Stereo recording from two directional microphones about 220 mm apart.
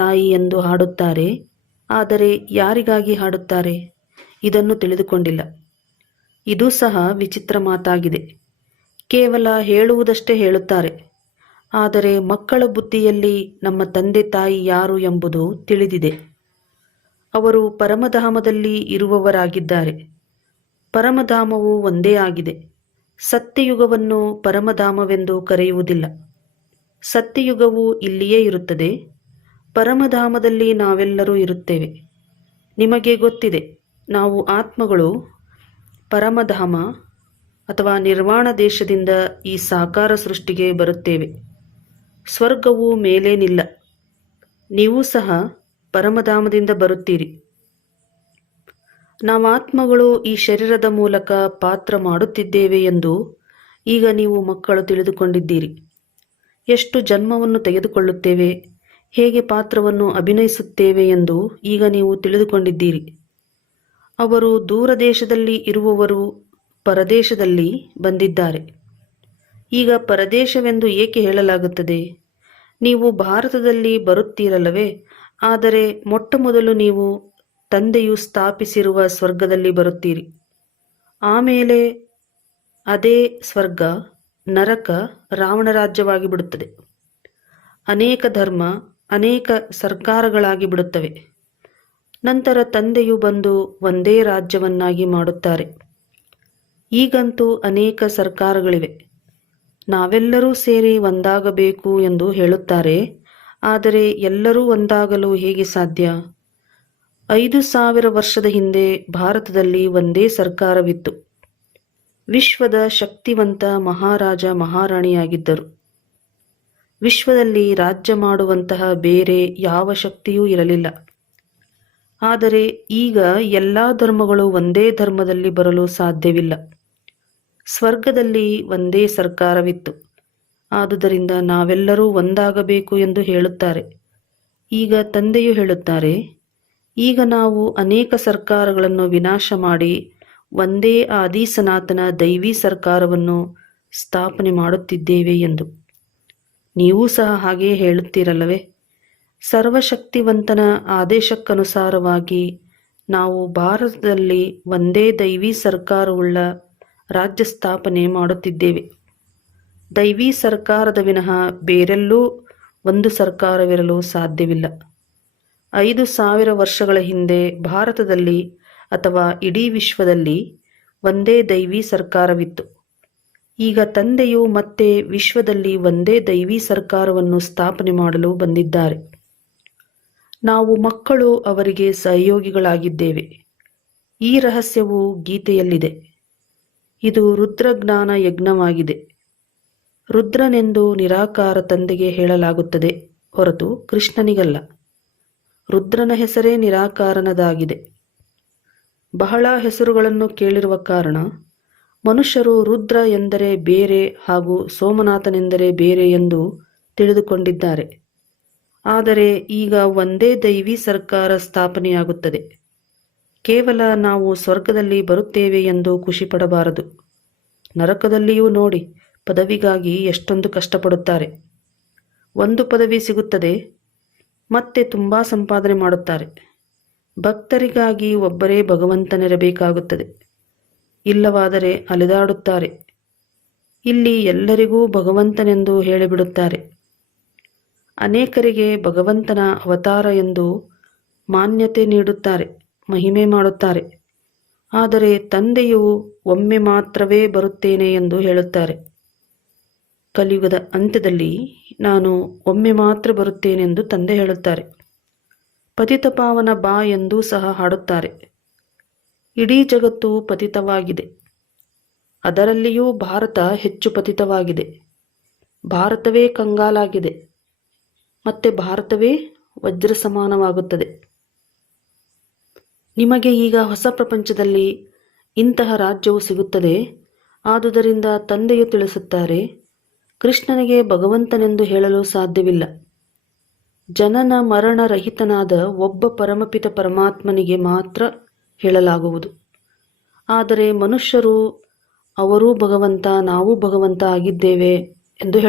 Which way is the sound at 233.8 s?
35° left (ahead or behind).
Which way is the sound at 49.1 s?
30° left (ahead or behind).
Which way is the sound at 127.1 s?
30° left (ahead or behind).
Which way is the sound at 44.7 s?
30° left (ahead or behind).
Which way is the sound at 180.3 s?
35° left (ahead or behind).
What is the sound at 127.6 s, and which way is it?
A woman's voice, 30° left (ahead or behind).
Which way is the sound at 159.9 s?
30° left (ahead or behind).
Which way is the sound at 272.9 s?
25° left (ahead or behind).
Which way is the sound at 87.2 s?
30° left (ahead or behind).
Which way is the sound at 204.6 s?
30° left (ahead or behind).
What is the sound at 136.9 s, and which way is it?
Speech, 35° left (ahead or behind).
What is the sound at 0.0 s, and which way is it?
A woman's voice, 35° left (ahead or behind).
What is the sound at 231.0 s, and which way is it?
Speech, 30° left (ahead or behind).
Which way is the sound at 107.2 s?
35° left (ahead or behind).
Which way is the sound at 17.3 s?
30° left (ahead or behind).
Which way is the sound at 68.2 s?
30° left (ahead or behind).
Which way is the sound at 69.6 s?
30° left (ahead or behind).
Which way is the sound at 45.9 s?
35° left (ahead or behind).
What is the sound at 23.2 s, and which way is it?
Speech, 30° left (ahead or behind).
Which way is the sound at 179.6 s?
35° left (ahead or behind).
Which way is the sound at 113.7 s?
35° left (ahead or behind).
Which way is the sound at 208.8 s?
35° left (ahead or behind).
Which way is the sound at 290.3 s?
25° left (ahead or behind).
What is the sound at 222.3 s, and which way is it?
Speech, 35° left (ahead or behind).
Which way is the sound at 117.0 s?
30° left (ahead or behind).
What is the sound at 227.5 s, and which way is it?
Speech, 35° left (ahead or behind).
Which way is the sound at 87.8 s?
30° left (ahead or behind).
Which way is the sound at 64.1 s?
35° left (ahead or behind).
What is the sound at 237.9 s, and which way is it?
Speech, 35° left (ahead or behind).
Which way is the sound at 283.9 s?
25° left (ahead or behind).